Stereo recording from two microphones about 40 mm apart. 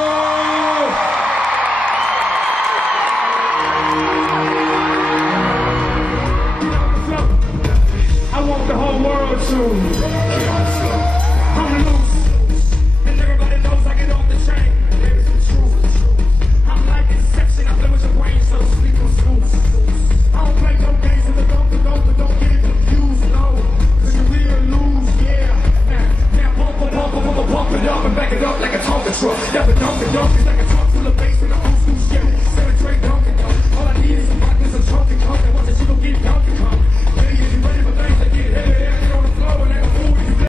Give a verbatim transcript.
I want the whole world to I'm loose, and everybody knows I get off the train. There's the truth. I'm like Inception, I play with your brain, so sleep on smooth. I don't play no games with the don't, the don't, the don't get it confused, no. Cause you will lose, yeah. Now, now bump it up, bump, bump, bump it up and back it up like a Tonka truck. Never dunk it, dunk it's like a truck full of bass with a old school shit. Seven straight Dunkin' Donuts. All I need is some vodka, some chunky cum. And once that you gon' get Donkey Kong. Yeah, you ready for things that get heavy.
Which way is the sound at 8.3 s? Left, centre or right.
Left.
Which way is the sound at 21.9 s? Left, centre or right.
Left.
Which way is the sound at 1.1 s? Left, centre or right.
Right.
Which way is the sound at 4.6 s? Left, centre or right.
Right.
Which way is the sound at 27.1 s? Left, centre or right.
Left.